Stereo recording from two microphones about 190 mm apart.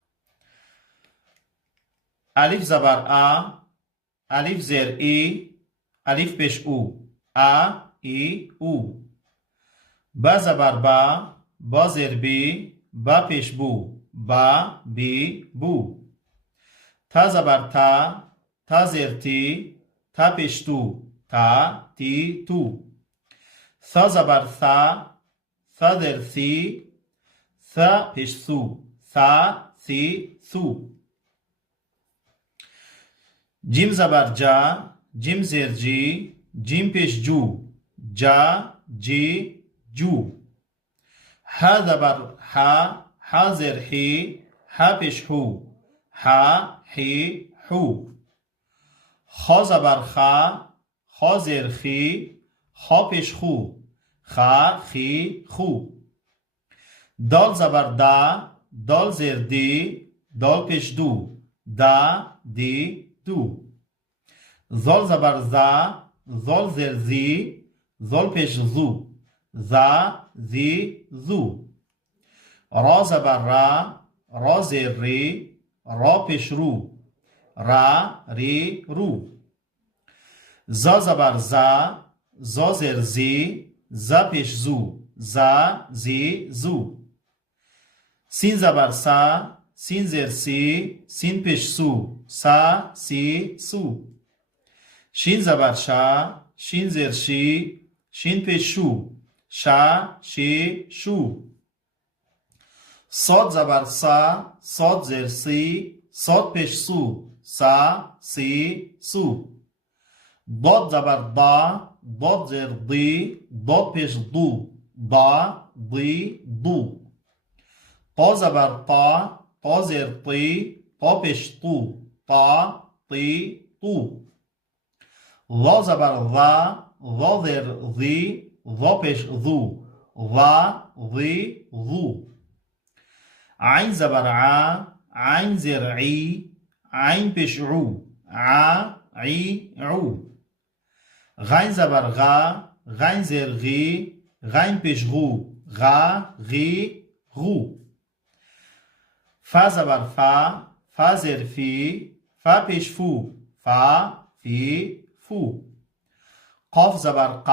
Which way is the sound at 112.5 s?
55° right (ahead or behind).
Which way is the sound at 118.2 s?
55° right (ahead or behind).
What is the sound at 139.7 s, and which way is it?
Speech, 55° right (ahead or behind).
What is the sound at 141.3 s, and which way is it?
Speech, 55° right (ahead or behind).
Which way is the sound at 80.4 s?
50° right (ahead or behind).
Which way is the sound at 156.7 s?
55° right (ahead or behind).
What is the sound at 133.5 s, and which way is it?
Speech, 50° right (ahead or behind).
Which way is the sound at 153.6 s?
55° right (ahead or behind).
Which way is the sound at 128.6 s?
50° right (ahead or behind).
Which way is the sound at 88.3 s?
55° right (ahead or behind).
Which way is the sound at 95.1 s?
55° right (ahead or behind).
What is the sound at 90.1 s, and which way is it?
Speech, 55° right (ahead or behind).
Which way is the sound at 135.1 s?
55° right (ahead or behind).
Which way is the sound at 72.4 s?
50° right (ahead or behind).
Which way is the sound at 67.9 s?
50° right (ahead or behind).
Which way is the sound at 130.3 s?
55° right (ahead or behind).